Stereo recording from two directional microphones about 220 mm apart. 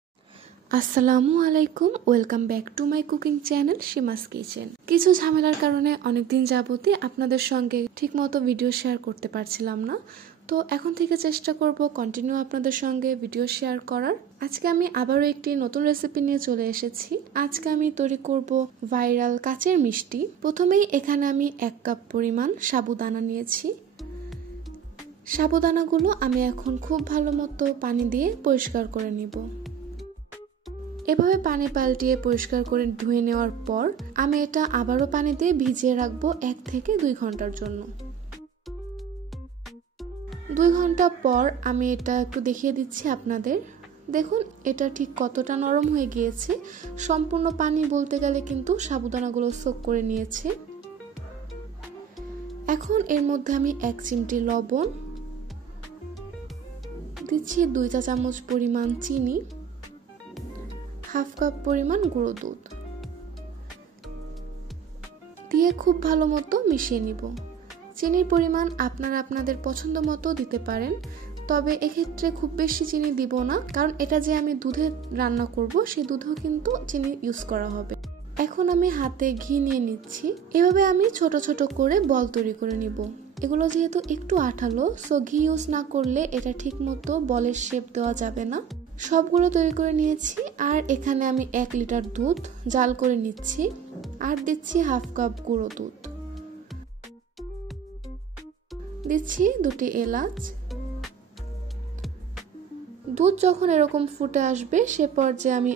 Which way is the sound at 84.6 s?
35° right (ahead or behind).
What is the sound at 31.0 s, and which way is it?
Speech, 40° right (ahead or behind).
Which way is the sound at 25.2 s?
40° right (ahead or behind).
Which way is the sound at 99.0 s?
35° right (ahead or behind).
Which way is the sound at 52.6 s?
35° right (ahead or behind).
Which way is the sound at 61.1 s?
35° right (ahead or behind).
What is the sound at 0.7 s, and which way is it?
Speech, 40° right (ahead or behind).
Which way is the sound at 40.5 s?
35° right (ahead or behind).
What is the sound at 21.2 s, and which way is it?
Speech, 35° right (ahead or behind).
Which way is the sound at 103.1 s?
30° right (ahead or behind).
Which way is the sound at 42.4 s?
35° right (ahead or behind).